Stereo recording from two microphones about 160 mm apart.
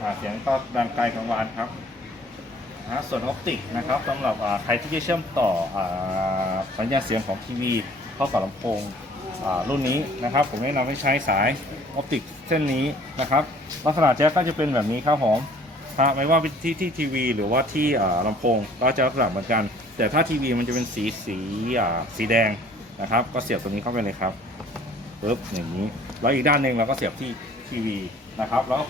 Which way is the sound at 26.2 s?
70° right (ahead or behind).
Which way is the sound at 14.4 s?
20° right (ahead or behind).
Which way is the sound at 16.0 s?
55° right (ahead or behind).